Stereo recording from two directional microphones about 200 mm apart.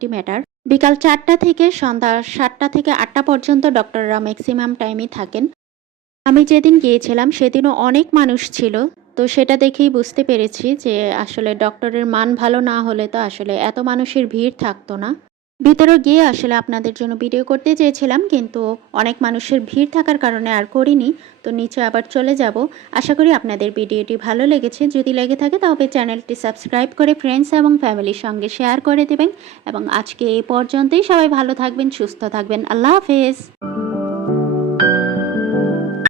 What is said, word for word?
একটি ম্যাটার। বিকাল চারটা থেকে সন্ধ্যা সাতটা থেকে আটটা পর্যন্ত ডক্টররা ম্যাক্সিমাম টাইমই থাকেন। আমি যেদিন গিয়েছিলাম সেদিনও অনেক মানুষ ছিল, তো সেটা দেখেই বুঝতে পেরেছি যে আসলে ডক্টরের মান ভালো না হলে তো আসলে এত মানুষের ভিড় থাকতো না। ভিতরে গিয়ে আসলে আপনাদের জন্য ভিডিও করতে চেয়েছিলাম, কিন্তু অনেক মানুষের ভিড় থাকার কারণে আর করিনি। তো নিচে আবার চলে যাব। আশা করি আপনাদের ভিডিওটি ভালো লেগেছে। যদি লেগে থাকে তবে চ্যানেলটি সাবস্ক্রাইব করে ফ্রেন্ডস এবং ফ্যামিলির সঙ্গে শেয়ার করে দেবেন। এবং আজকে এই পর্যন্তই। সবাই ভালো থাকবেন, সুস্থ থাকবেন। আল্লাহ হাফেজ।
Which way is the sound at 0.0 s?
40° right (ahead or behind).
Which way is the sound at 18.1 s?
35° right (ahead or behind).